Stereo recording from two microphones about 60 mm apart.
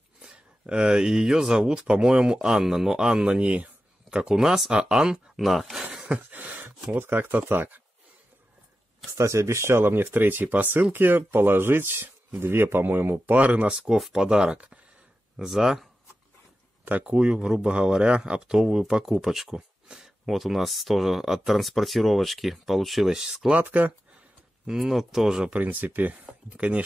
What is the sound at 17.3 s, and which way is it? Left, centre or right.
Speech, centre.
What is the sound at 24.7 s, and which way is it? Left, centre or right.
Speech, centre.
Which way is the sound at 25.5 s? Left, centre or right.
Right.